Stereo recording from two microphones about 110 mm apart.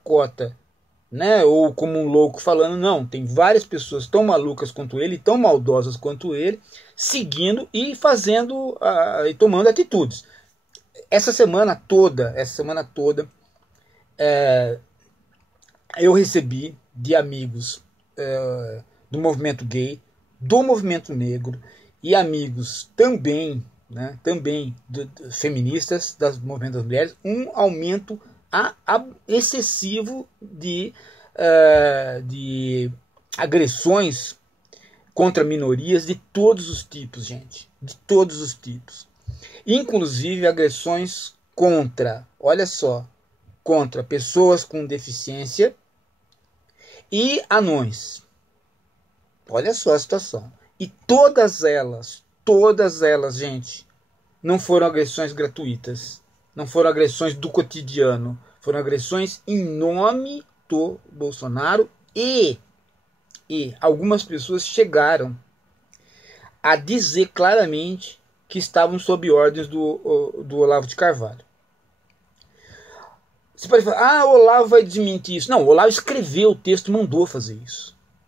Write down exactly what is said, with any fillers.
cota, né? Ou como um louco falando, não, tem várias pessoas tão malucas quanto ele, tão maldosas quanto ele, seguindo e fazendo uh, e tomando atitudes. Essa semana toda, essa semana toda, é, eu recebi de amigos é, do movimento gay, do movimento negro e amigos também, né, também do, do, feministas, das movimentos das mulheres, um aumento a, a, excessivo de, uh, de agressões contra minorias de todos os tipos, gente, de todos os tipos. Inclusive agressões contra, olha só, contra pessoas com deficiência e anões. Olha só a situação. E todas elas, todas elas, gente, não foram agressões gratuitas. Não foram agressões do cotidiano. Foram agressões em nome do Bolsonaro e, e algumas pessoas chegaram a dizer claramente que estavam sob ordens do, do Olavo de Carvalho. Você pode falar, ah, o Olavo vai desmentir isso. Não, o Olavo escreveu o texto, mandou fazer isso.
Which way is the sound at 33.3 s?
15° left (ahead or behind).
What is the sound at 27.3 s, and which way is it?
Speech, 30° left (ahead or behind).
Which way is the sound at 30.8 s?
20° left (ahead or behind).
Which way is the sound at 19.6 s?
15° left (ahead or behind).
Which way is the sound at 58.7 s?
15° left (ahead or behind).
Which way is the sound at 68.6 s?
15° left (ahead or behind).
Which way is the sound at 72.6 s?
15° left (ahead or behind).